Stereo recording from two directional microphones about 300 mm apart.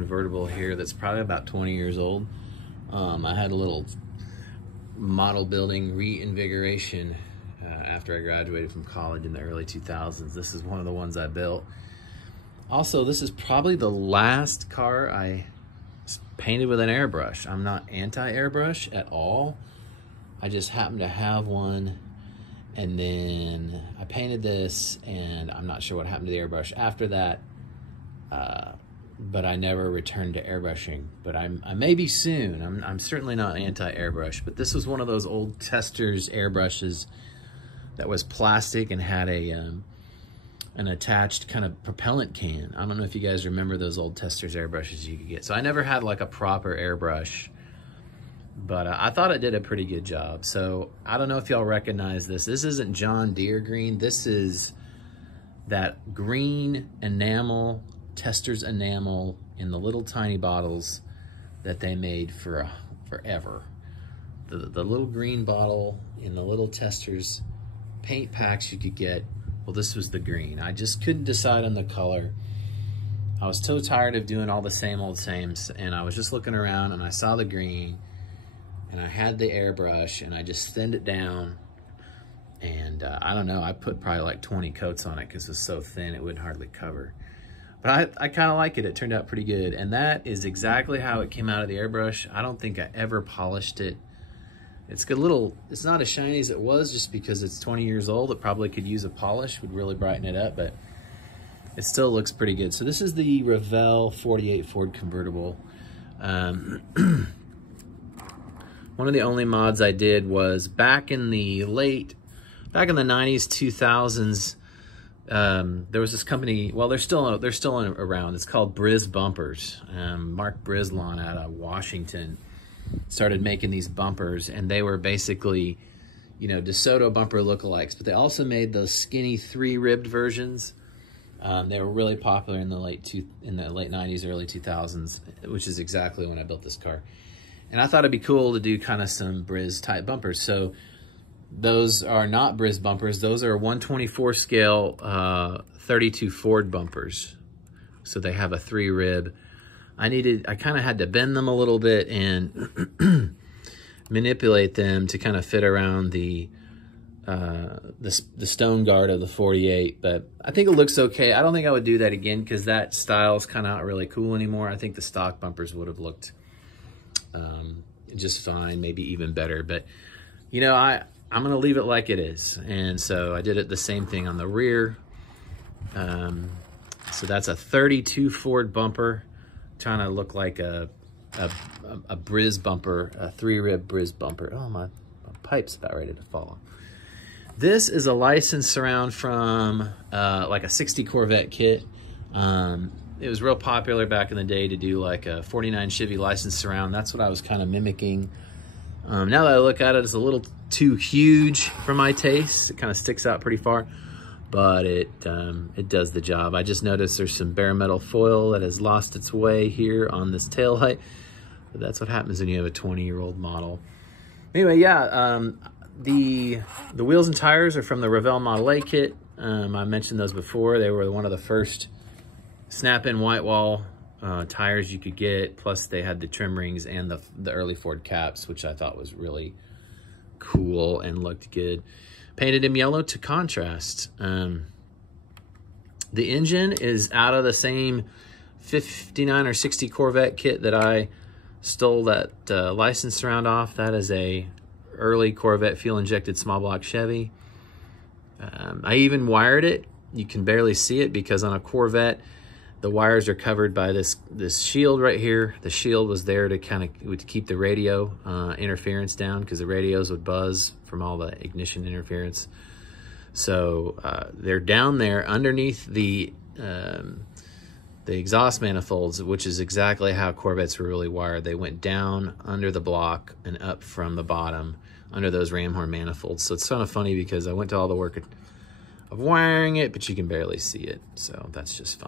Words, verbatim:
Convertible here that's probably about twenty years old. Um, I had a little model building reinvigoration uh, after I graduated from college in the early two thousands. This is one of the ones I built. Also, this is probably the last car I painted with an airbrush. I'm not anti-airbrush at all. I just happen to have one, and then I painted this, and I'm not sure what happened to the airbrush after that. Uh, but I never returned to airbrushing, but I'm, I may be soon. I'm, I'm certainly not anti-airbrush, but this was one of those old Testors airbrushes that was plastic and had a um, an attached kind of propellant can. I don't know if you guys remember those old Testors airbrushes you could get. So I never had like a proper airbrush, but uh, I thought it did a pretty good job. So I don't know if y'all recognize this. This isn't John Deere green. This is that green enamel, Testors enamel in the little tiny bottles that they made for uh, forever. The, the little green bottle in the little Testors paint packs you could get. Well, this was the green. I just couldn't decide on the color. I was so tired of doing all the same old sames, and I was just looking around and I saw the green, and I had the airbrush, and I just thinned it down. And uh, I don't know, I put probably like twenty coats on it because it was so thin it wouldn't hardly cover. But I, I kind of like it. It turned out pretty good. And that is exactly how it came out of the airbrush. I don't think I ever polished it. It's a little, it's not as shiny as it was just because it's twenty years old. It probably could use a polish, would really brighten it up, but it still looks pretty good. So this is the Revell forty-eight Ford convertible. Um, one of the only mods I did was back in the late, back in the nineties, two thousands, um, there was this company, well, they're still, they're still around. It's called Briz Bumpers. Um, Mark Brislon out of Washington started making these bumpers, and they were basically, you know, DeSoto bumper lookalikes, but they also made those skinny three-ribbed versions. Um, they were really popular in the late two, in the late nineties, early two thousands, which is exactly when I built this car. And I thought it'd be cool to do kind of some Briz type bumpers. So those are not Briz bumpers. Those are one twenty-four scale uh, thirty-two Ford bumpers. So they have a three rib. I needed, I kind of had to bend them a little bit and manipulate them to kind of fit around the, uh, the, the stone guard of the forty-eight. But I think it looks okay. I don't think I would do that again because that style is kind of not really cool anymore. I think the stock bumpers would have looked um, just fine, maybe even better. But, you know, I, I'm going to leave it like it is. And so I did it the same thing on the rear. Um, so that's a thirty-two Ford bumper. Trying to look like a, a, a Briz bumper, a three-rib Briz bumper. Oh, my, my pipe's about ready to fall. This is a licensed surround from uh, like a sixty Corvette kit. Um, it was real popular back in the day to do like a forty-nine Chevy licensed surround. That's what I was kind of mimicking. Um, now that I look at it, it's a little too huge for my taste. It kind of sticks out pretty far, but it um, it does the job. I just noticed there's some bare metal foil that has lost its way here on this taillight. But that's what happens when you have a twenty year old model. Anyway, yeah, um, the the wheels and tires are from the Revell Model A kit. Um, I mentioned those before. They were one of the first snap-in white wall uh, tires you could get. Plus they had the trim rings and the, the early Ford caps, which I thought was really cool and looked good. Painted in yellow to contrast. Um, the engine is out of the same fifty-nine or sixty Corvette kit that I stole that uh, license surround off. That is a early Corvette fuel-injected small block Chevy. Um, I even wired it. You can barely see it because on a Corvette, the wires are covered by this this shield right here. The shield was there to kind of to keep the radio uh, interference down because the radios would buzz from all the ignition interference. So uh, they're down there underneath the um, the exhaust manifolds, which is exactly how Corvettes were really wired. They went down under the block and up from the bottom under those ram horn manifolds. So it's kind of funny because I went to all the work of wiring it, but you can barely see it. So that's just fun.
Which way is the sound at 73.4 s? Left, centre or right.
Centre.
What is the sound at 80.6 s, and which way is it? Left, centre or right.
Speech, centre.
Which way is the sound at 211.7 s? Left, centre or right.
Centre.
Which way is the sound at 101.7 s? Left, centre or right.
Centre.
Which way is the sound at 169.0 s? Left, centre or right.
Centre.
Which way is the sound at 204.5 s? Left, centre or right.
Centre.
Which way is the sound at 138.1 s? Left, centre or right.
Centre.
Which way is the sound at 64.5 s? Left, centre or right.
Centre.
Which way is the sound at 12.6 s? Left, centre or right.
Centre.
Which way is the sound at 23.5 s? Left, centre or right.
Centre.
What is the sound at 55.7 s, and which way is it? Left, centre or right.
Speech, centre.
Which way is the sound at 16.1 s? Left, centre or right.
Centre.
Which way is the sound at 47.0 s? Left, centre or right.
Centre.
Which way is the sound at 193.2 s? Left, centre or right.
Centre.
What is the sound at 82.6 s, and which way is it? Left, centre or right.
Speech, centre.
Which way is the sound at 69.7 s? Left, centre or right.
Centre.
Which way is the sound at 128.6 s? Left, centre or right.
Centre.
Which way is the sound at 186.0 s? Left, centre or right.
Centre.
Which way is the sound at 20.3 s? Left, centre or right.
Centre.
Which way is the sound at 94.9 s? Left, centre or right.
Centre.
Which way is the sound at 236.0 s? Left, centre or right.
Centre.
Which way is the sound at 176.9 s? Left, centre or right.
Centre.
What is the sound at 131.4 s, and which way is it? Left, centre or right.
Speech, centre.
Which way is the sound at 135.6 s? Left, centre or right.
Centre.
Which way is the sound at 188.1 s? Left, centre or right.
Centre.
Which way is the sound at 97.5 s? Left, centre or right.
Centre.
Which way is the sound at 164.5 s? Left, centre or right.
Centre.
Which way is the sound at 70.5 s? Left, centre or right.
Centre.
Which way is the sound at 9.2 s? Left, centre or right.
Centre.